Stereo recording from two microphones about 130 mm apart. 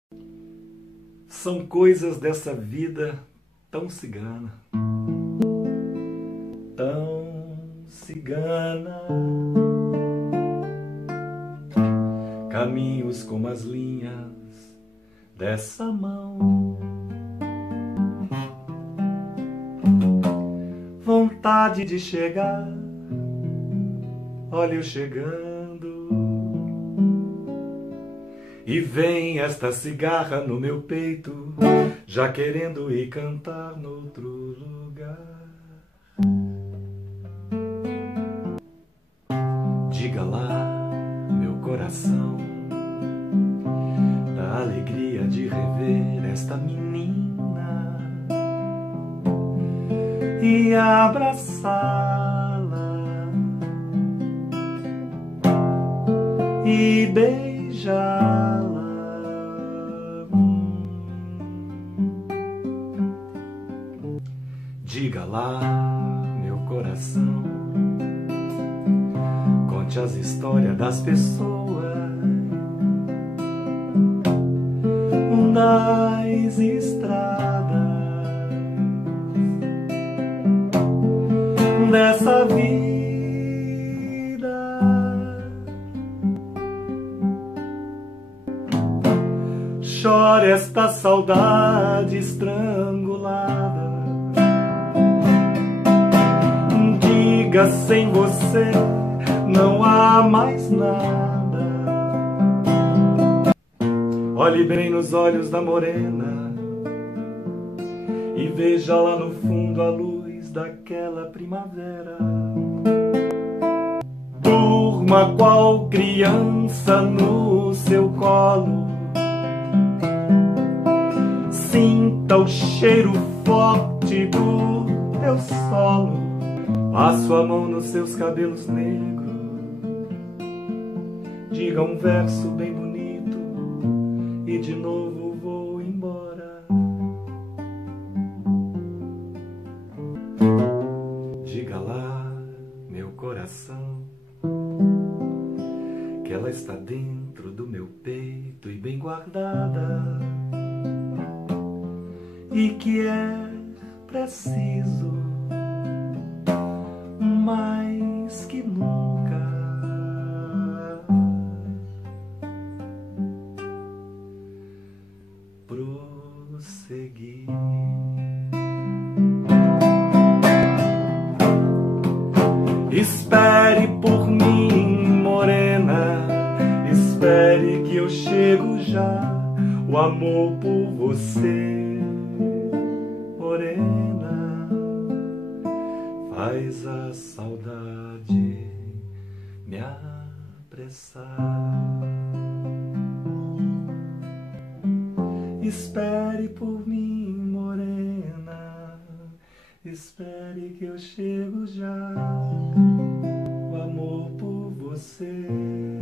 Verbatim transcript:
São coisas dessa vida tão cigana, tão cigana, caminhos como as linhas dessa mão, vontade de chegar, olha eu chegando, e vem esta cigarra no meu peito, já querendo ir cantar noutro lugar. Diga lá, meu coração, da alegria de rever esta menina e abraçá-la e beijá-la. Diga lá, meu coração, conte as histórias das pessoas, das estradas dessa vida. Chora esta saudade estrangulada. Diga, sem você não há mais nada. Olhe bem nos olhos da morena e veja lá no fundo a luz daquela primavera. Durma qual criança no seu colo, sinta o cheiro forte do teu solo. Passo a mão nos seus cabelos negros, diga um verso bem bonito e de novo vou embora. Diga lá, meu coração, que ela está dentro do meu peito e bem guardada, e que é preciso mais que nunca prosseguir. Espere por mim, morena, espere que eu chego já. O amor por você, morena, faz a saudade me apressar. Espere por mim, morena, espere que eu chego já. O amor por você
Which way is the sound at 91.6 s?
10° right (ahead or behind).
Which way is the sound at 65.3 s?
10° right (ahead or behind).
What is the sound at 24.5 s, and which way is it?
Music, 5° right (ahead or behind).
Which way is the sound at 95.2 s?
25° right (ahead or behind).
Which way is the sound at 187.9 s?
5° right (ahead or behind).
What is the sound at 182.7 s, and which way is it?
Music, 30° right (ahead or behind).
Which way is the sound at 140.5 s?
20° right (ahead or behind).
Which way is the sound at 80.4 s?
15° right (ahead or behind).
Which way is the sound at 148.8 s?
10° right (ahead or behind).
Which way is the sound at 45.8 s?
5° right (ahead or behind).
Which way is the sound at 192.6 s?
20° right (ahead or behind).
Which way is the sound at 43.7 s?
5° right (ahead or behind).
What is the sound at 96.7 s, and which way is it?
Music, 15° right (ahead or behind).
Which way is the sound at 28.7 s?
5° right (ahead or behind).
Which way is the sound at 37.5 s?
25° right (ahead or behind).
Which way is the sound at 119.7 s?
15° right (ahead or behind).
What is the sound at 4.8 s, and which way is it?
Music, 25° right (ahead or behind).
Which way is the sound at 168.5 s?
20° right (ahead or behind).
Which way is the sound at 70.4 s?
5° right (ahead or behind).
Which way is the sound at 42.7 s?
25° right (ahead or behind).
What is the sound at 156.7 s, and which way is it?
Music, 10° right (ahead or behind).